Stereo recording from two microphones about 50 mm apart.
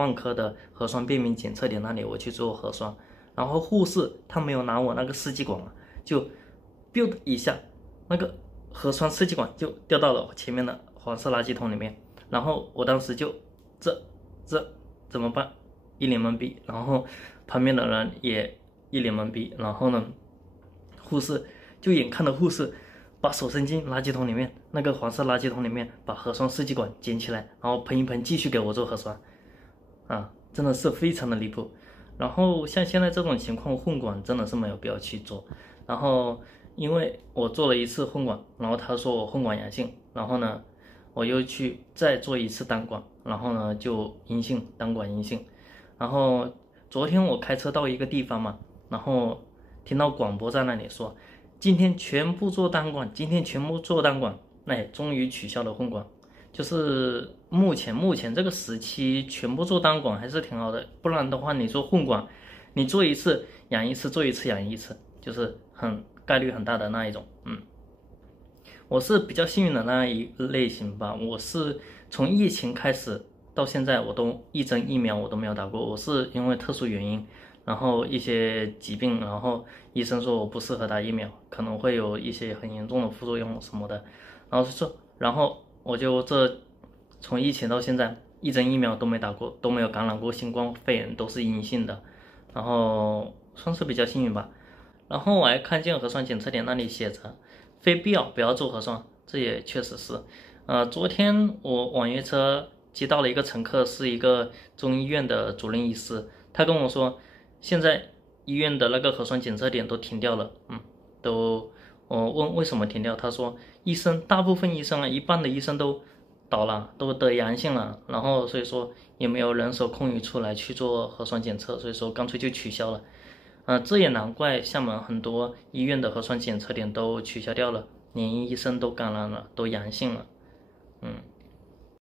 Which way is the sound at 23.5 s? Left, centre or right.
Left.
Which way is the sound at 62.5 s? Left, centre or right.
Left.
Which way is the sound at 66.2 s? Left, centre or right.
Left.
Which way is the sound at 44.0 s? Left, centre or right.
Left.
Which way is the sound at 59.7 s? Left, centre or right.
Left.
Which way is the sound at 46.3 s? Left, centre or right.
Left.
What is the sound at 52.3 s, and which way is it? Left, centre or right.
Speech, left.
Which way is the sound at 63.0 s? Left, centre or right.
Left.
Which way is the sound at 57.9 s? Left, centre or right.
Left.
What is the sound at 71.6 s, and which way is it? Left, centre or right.
Speech, left.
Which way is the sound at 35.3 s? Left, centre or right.
Left.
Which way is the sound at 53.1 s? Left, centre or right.
Left.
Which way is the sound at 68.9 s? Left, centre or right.
Left.